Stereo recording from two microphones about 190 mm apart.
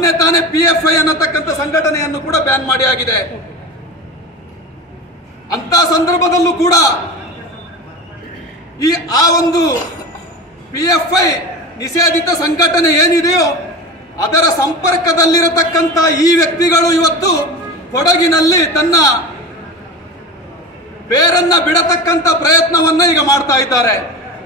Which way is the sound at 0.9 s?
20° left (ahead or behind).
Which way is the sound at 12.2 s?
20° left (ahead or behind).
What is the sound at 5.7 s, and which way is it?
A man's voice, 20° left (ahead or behind).